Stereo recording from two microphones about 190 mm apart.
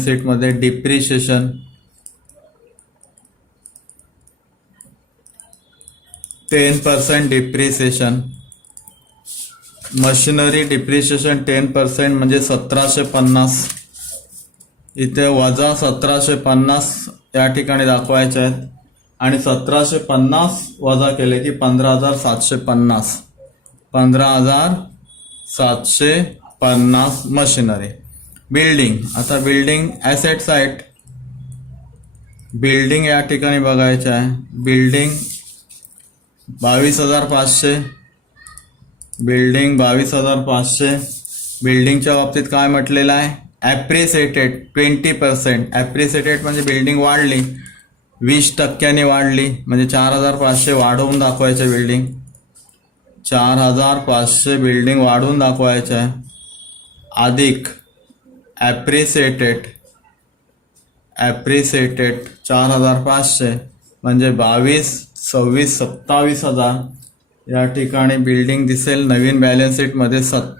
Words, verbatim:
Sheet मध्ये depreciation, ten percent depreciation, machinery depreciation ten percent म्हणजे सतराशे पन्नास, इथे वजा सतराशे पन्नास या ठिकाणी दाखवायचे आहेत आणि सतराशे पन्नास वजा केले की पंधरा हजार सातशे पन्नास, पंधरा हजार सातशे पन्नास मशिनरी. बिल्डिंग, आता बिल्डिंग ॲसेट साईट, बिल्डिंग या ठिकाणी बघायचे आहे. बिल्डिंग बावीस हजार पाचशे, बिल्डिंग बावीस हजार पाचशे. बिल्डिंगच्या बाबतीत काय म्हटलेलं आहे, ॲप्रिसिएटेड ट्वेंटी पर्सेंट. ॲप्रिसिएटेड म्हणजे बिल्डिंग वाढली, वीस टक्क्यांनी वाढली म्हणजे चार हजार पाचशे वाढवून दाखवायचे. बिल्डिंग चार हजार पाचशे बिल्डिंग वाढवून दाखवायचे आहे, अधिक ॲप्रिसिएटेड, ॲप्रिसिएटेड चार हजार पाचशे म्हणजे बावीस सव्वीस सत्तावीस हजार या ठिकाणी बिल्डिंग दिसेल नवीन बॅलन्स शीटमध्ये. सत्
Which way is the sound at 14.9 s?
50° left (ahead or behind).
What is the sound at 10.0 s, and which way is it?
A man's voice, 50° left (ahead or behind).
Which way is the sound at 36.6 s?
55° left (ahead or behind).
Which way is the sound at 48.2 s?
50° left (ahead or behind).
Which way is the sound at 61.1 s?
50° left (ahead or behind).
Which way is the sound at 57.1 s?
50° left (ahead or behind).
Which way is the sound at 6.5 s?
55° left (ahead or behind).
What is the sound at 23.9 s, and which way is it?
A man's voice, 55° left (ahead or behind).